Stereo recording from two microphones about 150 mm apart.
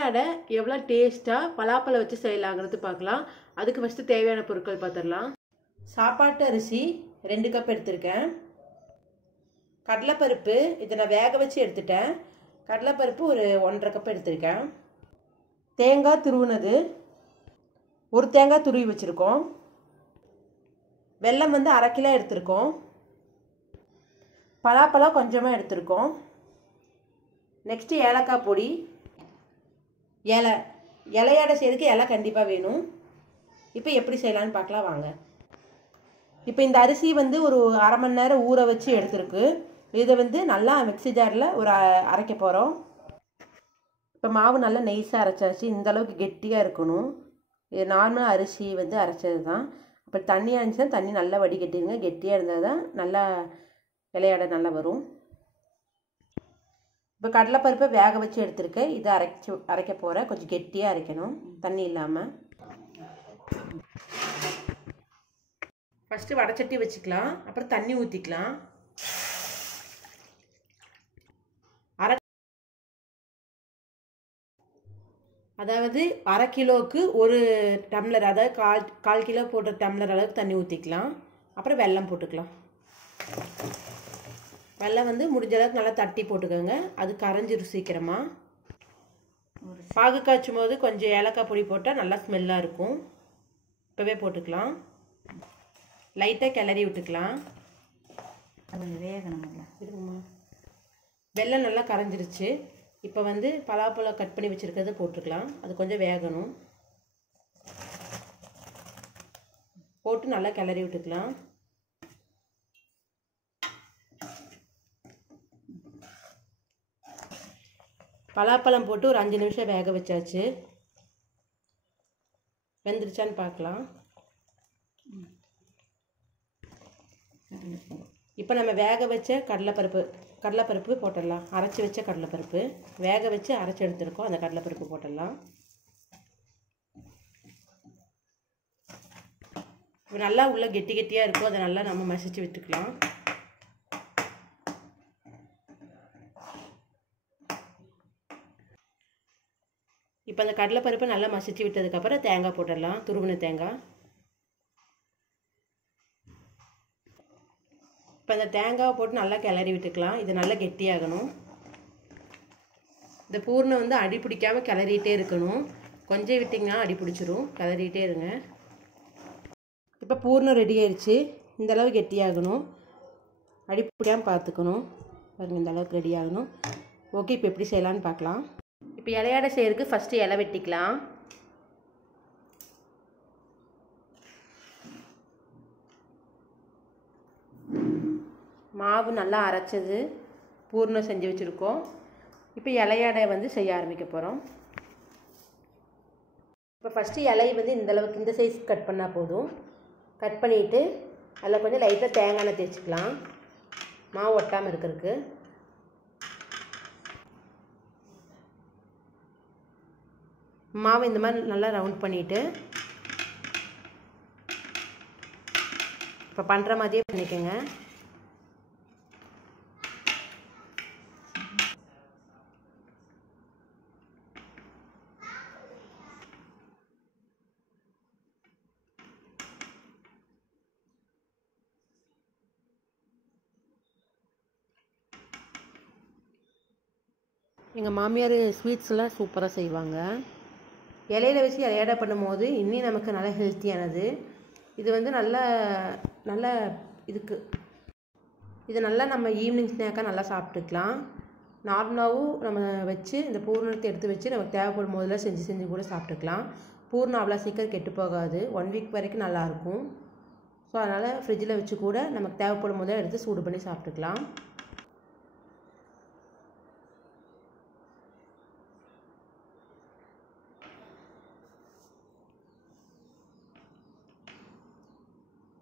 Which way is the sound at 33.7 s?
55° right (ahead or behind).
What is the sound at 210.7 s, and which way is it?
A woman's voice, 10° right (ahead or behind).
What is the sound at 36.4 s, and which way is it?
A woman's voice, 40° right (ahead or behind).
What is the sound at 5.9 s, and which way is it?
A woman's voice, 60° right (ahead or behind).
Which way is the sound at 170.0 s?
60° right (ahead or behind).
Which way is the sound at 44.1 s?
35° right (ahead or behind).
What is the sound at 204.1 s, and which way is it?
Speech, 15° right (ahead or behind).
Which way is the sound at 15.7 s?
40° right (ahead or behind).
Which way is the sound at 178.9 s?
5° right (ahead or behind).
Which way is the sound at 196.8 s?
25° right (ahead or behind).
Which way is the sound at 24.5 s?
30° right (ahead or behind).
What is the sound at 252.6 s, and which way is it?
A woman's voice, 20° right (ahead or behind).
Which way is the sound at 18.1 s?
35° right (ahead or behind).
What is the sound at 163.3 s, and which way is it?
A woman's voice, 75° right (ahead or behind).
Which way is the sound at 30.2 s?
55° right (ahead or behind).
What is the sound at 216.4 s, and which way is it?
A woman's voice, 15° right (ahead or behind).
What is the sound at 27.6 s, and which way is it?
A woman's voice, 15° right (ahead or behind).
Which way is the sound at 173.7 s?
55° right (ahead or behind).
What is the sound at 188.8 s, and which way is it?
A woman's voice, 10° left (ahead or behind).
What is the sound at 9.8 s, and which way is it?
A woman's voice, 60° right (ahead or behind).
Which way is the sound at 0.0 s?
Centre (ahead or behind).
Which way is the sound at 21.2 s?
40° right (ahead or behind).